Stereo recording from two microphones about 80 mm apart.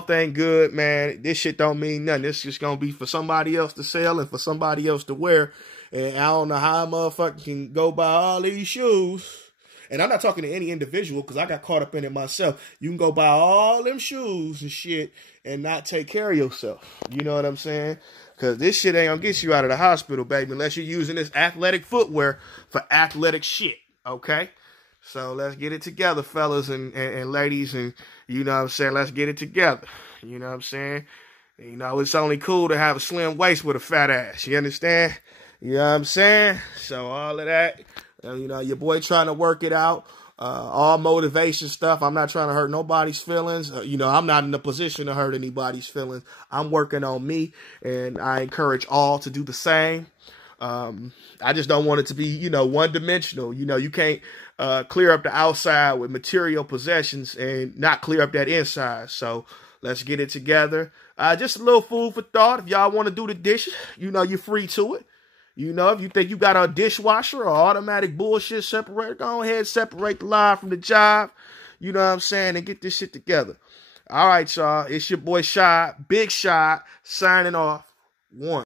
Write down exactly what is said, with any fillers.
thing good, man. This shit don't mean nothing. This just gonna be for somebody else to sell and for somebody else to wear. And I don't know how a motherfucker can go buy all these shoes. And I'm not talking to any individual because I got caught up in it myself. You can go buy all them shoes and shit and not take care of yourself. You know what I'm saying? Because this shit ain't gonna get you out of the hospital, baby, unless you're using this athletic footwear for athletic shit, okay? So let's get it together, fellas and, and, and ladies, and you know what I'm saying? Let's get it together. You know what I'm saying? You know, it's only cool to have a slim waist with a fat ass. You understand? You know what I'm saying? So all of that, you know, your boy trying to work it out. Uh, all motivation stuff. I'm not trying to hurt nobody's feelings. Uh, you know, I'm not in a position to hurt anybody's feelings. I'm working on me, and I encourage all to do the same. Um, I just don't want it to be, you know, one-dimensional. You know, you can't uh, clear up the outside with material possessions and not clear up that inside. So let's get it together. Uh, just a little food for thought. If y'all want to do the dishes, you know, you're free to it. You know, if you think you got a dishwasher or automatic bullshit separator, go ahead and separate the line from the job. You know what I'm saying? And get this shit together. All right, y'all. It's your boy Shy, Big Shy, signing off. One.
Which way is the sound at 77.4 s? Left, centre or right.
Right.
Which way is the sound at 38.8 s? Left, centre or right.
Right.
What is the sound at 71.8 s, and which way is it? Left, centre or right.
Speech, left.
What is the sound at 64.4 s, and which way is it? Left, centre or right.
Speech, left.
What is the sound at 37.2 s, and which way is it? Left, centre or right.
Speech, centre.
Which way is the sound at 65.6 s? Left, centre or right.
Left.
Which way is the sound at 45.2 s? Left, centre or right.
Right.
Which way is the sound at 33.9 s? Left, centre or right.
Left.